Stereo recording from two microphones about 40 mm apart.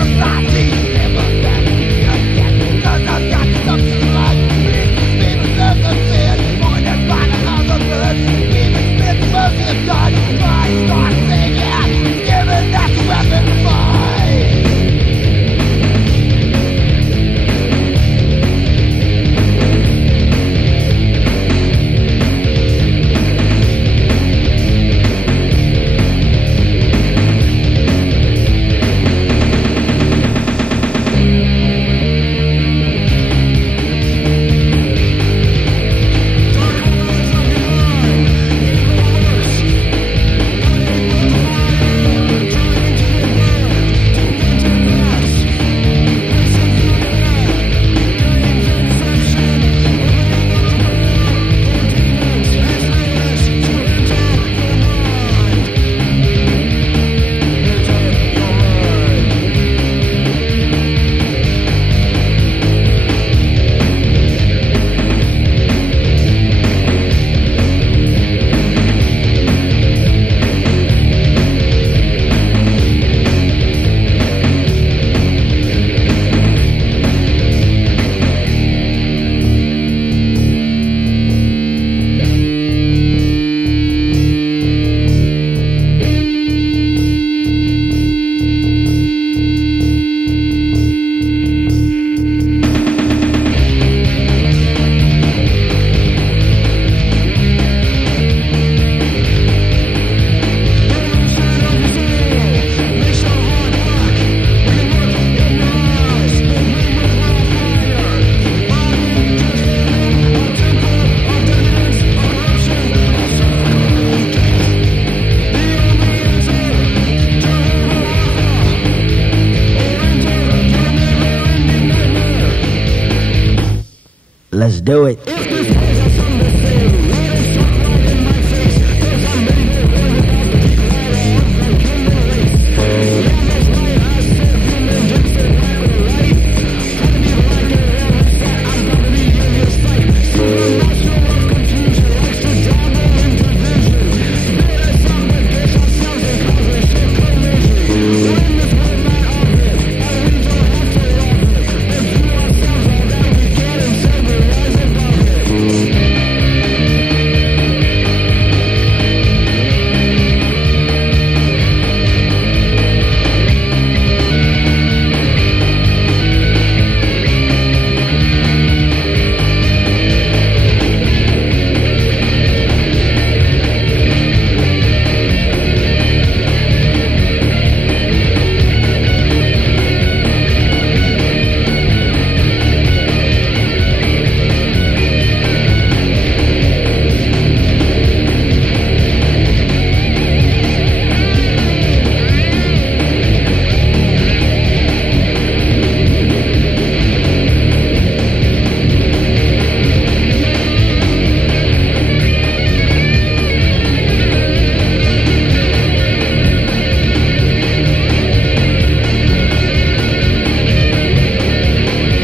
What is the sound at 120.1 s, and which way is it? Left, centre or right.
Music, left.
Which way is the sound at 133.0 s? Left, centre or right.
Left.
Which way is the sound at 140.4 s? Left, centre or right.
Left.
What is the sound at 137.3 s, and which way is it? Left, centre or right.
Music, left.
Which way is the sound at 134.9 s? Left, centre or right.
Left.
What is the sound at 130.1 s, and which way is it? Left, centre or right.
Music, left.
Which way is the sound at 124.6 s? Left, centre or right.
Left.